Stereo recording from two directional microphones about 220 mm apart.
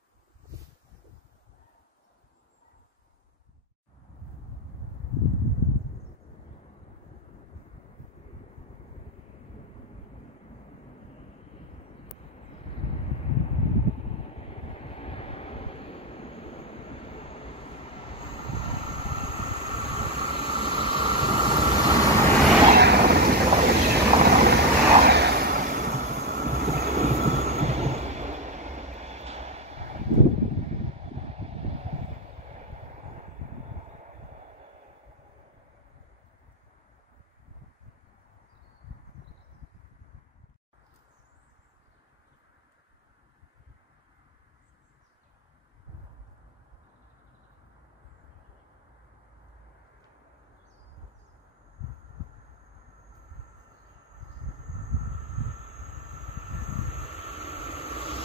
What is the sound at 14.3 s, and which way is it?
Vehicle, 25° left (ahead or behind).